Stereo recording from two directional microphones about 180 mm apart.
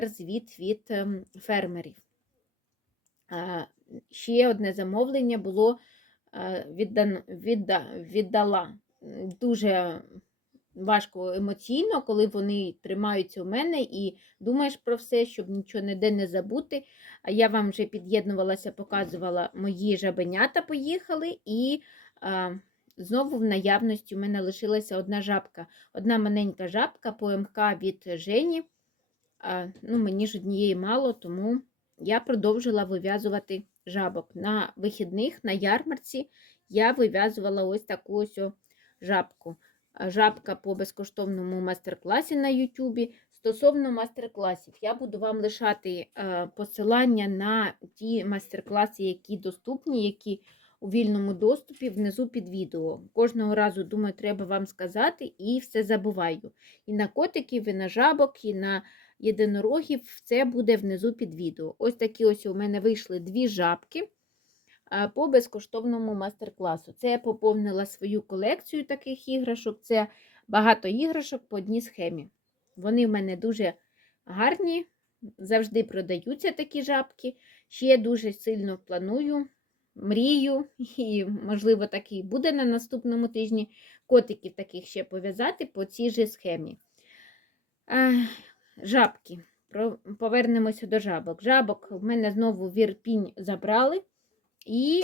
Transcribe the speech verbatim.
звіт від фермерів. Ще одне замовлення було віддано, відда, віддала. Дуже важко емоційно, коли вони тримаються у мене і думаєш про все, щоб нічого ніде не забути. А я вам вже під'єднувалася, показувала, мої жабенята поїхали, і а, знову в наявності у мене лишилася одна жабка. Одна маленька жабка по ем ка від Жені. А, ну, мені ж однієї мало, тому я продовжила вив'язувати жабок. На вихідних, на ярмарці я вив'язувала ось таку ось жабку. Жабка по безкоштовному мастер-класі на ютубі. Стосовно мастер-класів, я буду вам лишати посилання на ті мастер-класи, які доступні, які у вільному доступі, внизу під відео. Кожного разу, думаю, треба вам сказати, і все забуваю. І на котиків, і на жабок, і на єдинорогів, це буде внизу під відео. Ось такі ось у мене вийшли дві жабки по безкоштовному мастер-класу. Це я поповнила свою колекцію таких іграшок. Це багато іграшок по одній схемі. Вони в мене дуже гарні, завжди продаються такі жабки. Ще дуже сильно планую, мрію, і, можливо, так і буде на наступному тижні, котиків таких ще пов'язати по цій же схемі. Жабки. Повернемося до жабок. Жабок в мене знову в Ірпінь забрали. І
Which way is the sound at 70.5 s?
5° left (ahead or behind).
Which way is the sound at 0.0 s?
45° left (ahead or behind).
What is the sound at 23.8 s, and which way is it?
Speech, 45° left (ahead or behind).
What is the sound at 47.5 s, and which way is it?
Speech, 45° left (ahead or behind).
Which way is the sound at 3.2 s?
45° left (ahead or behind).